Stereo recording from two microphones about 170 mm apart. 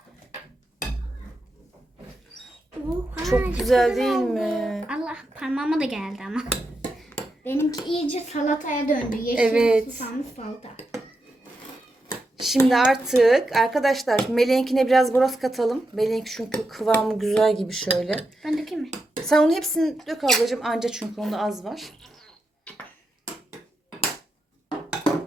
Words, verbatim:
Oh, çok güzel değil oldu. mi? Allah, parmağıma da geldi ama. Benimki iyice salataya döndü. Yeşil evet. susamlı salata. Şimdi artık arkadaşlar Meleğinkine biraz boraz katalım. Meleğink çünkü kıvamı güzel gibi şöyle. Ben dökeyim mi? Sen onun hepsini dök ablacığım, anca çünkü onda az var.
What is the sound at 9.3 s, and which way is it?
Speech, 5° right (ahead or behind).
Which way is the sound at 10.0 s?
40° left (ahead or behind).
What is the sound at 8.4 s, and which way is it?
A woman's voice, 50° left (ahead or behind).